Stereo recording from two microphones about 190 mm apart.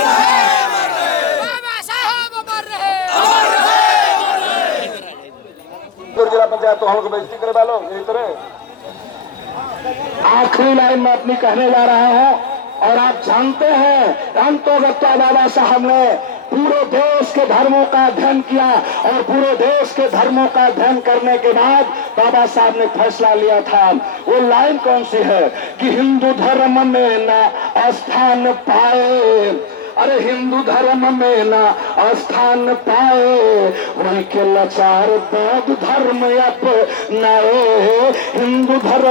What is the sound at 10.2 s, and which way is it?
A man's voice, 50° right (ahead or behind).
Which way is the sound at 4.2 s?
40° left (ahead or behind).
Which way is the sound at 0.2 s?
50° left (ahead or behind).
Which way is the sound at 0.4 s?
30° left (ahead or behind).